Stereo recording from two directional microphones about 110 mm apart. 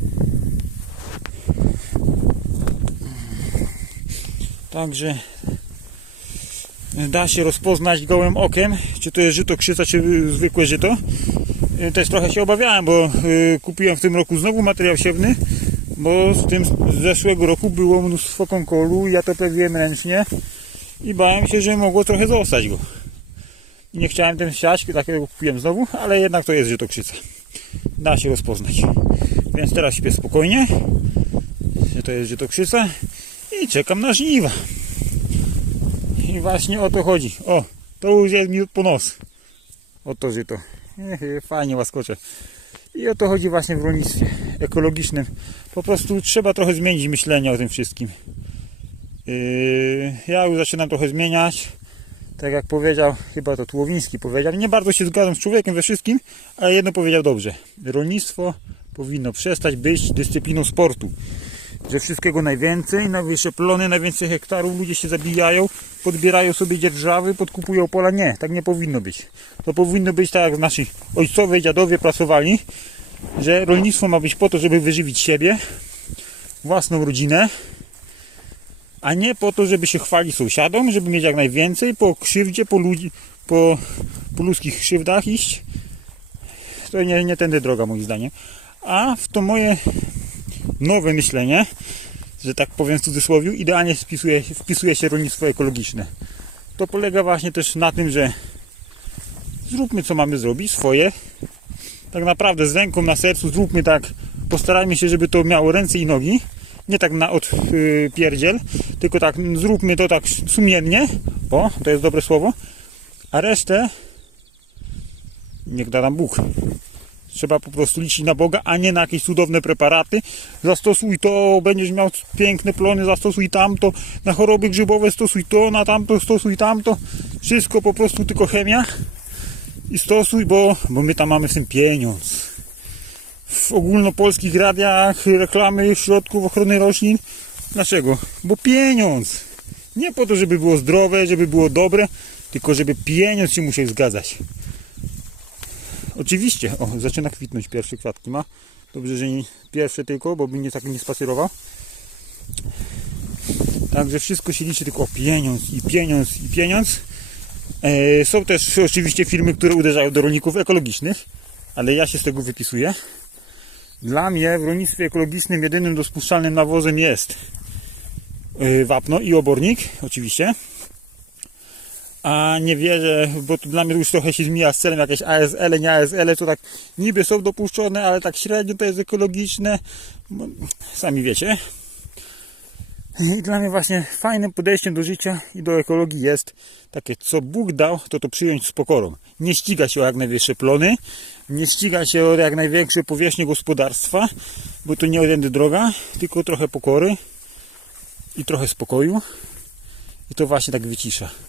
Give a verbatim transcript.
Także da się rozpoznać gołym okiem, czy to jest żyto krzyca, czy zwykłe żyto. Też trochę się obawiałem, bo kupiłem w tym roku znowu materiał siewny, bo z tym z zeszłego roku było mnóstwo konkolu, ja to pewiłem ręcznie i bałem się, że mogło trochę zostać go. I nie chciałem tym siać, takiego kupiłem znowu, ale jednak to jest żyto krzyca. Da się rozpoznać. Więc teraz śpię spokojnie, że to jest żyto krzyca i czekam na żniwa. I właśnie o to chodzi. O, to już jest mi po nos. Oto żyto. Fajnie łaskocze. I o to chodzi właśnie w rolnictwie ekologicznym. Po prostu trzeba trochę zmienić myślenie o tym wszystkim. Ja już zaczynam trochę zmieniać. Tak jak powiedział, chyba to Tułowiński powiedział. Nie bardzo się zgadzam z człowiekiem we wszystkim, ale jedno powiedział dobrze. Rolnictwo powinno przestać być dyscypliną sportu. Ze wszystkiego najwięcej, najwyższe plony, najwięcej hektarów, ludzie się zabijają, podbierają sobie dzierżawy, podkupują pola. Nie, tak nie powinno być. To powinno być tak, jak nasi ojcowie i dziadowie pracowali, że rolnictwo ma być po to, żeby wyżywić siebie, własną rodzinę, a nie po to, żeby się chwalić sąsiadom, żeby mieć jak najwięcej, po krzywdzie, po, ludzi, po, po ludzkich krzywdach iść. To nie, nie tędy droga, moim zdaniem. A w to moje nowe myślenie, że tak powiem w cudzysłowie, idealnie wpisuje, wpisuje się rolnictwo ekologiczne. To polega właśnie też na tym, że zróbmy co mamy zrobić, swoje. Tak naprawdę z ręką na sercu zróbmy tak, postarajmy się, żeby to miało ręce i nogi. Nie tak na odpierdziel, tylko tak zróbmy to tak sumiennie, bo to jest dobre słowo, a resztę niech da nam Bóg. Trzeba po prostu liczyć na Boga, a nie na jakieś cudowne preparaty. Zastosuj to, będziesz miał piękne plony, zastosuj tamto, na choroby grzybowe stosuj to, na tamto stosuj tamto. Wszystko po prostu tylko chemia i stosuj, bo, bo my tam mamy w tym pieniądz. W ogólnopolskich radiach reklamy środków ochrony roślin. Dlaczego? Bo pieniądz. Nie po to, żeby było zdrowe, żeby było dobre, tylko żeby pieniądz się musiał zgadzać. Oczywiście, o, zaczyna kwitnąć, pierwsze kwiatki ma. Dobrze, że nie pierwsze tylko, bo by nie tak nie spacerował. Także wszystko się liczy tylko o pieniądz i pieniądz i pieniądz. E, są też oczywiście firmy, które uderzają do rolników ekologicznych, ale ja się z tego wypisuję. Dla mnie w rolnictwie ekologicznym jedynym dopuszczalnym nawozem jest e, wapno i obornik, oczywiście. A nie wierzę, bo to dla mnie już trochę się zmienia z celem, jakieś A S L, nie A S L, to tak niby są dopuszczone, ale tak średnio to jest ekologiczne. Bo sami wiecie. I dla mnie właśnie fajnym podejściem do życia i do ekologii jest takie, co Bóg dał, to to przyjąć z pokorą. Nie ściga się o jak najwyższe plony, nie ściga się o jak największe powierzchnie gospodarstwa, bo to nie odędy droga, tylko trochę pokory i trochę spokoju. I to właśnie tak wycisza.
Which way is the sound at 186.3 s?
50° right (ahead or behind).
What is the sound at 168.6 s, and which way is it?
Speech, 90° right.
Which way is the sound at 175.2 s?
50° right (ahead or behind).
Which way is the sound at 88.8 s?
75° right (ahead or behind).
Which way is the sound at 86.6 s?
65° right (ahead or behind).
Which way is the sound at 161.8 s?
90° right.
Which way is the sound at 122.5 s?
90° right.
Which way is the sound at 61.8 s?
30° right (ahead or behind).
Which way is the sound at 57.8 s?
55° right (ahead or behind).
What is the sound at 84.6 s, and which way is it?
Speech, 90° right.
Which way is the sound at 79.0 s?
60° right (ahead or behind).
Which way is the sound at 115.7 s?
90° right.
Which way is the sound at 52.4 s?
30° right (ahead or behind).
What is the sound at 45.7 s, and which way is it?
Speech, 70° right (ahead or behind).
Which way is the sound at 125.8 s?
90° right.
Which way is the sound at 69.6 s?
50° right (ahead or behind).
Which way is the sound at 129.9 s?
90° right.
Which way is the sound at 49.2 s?
90° right.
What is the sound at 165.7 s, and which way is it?
Speech, 45° right (ahead or behind).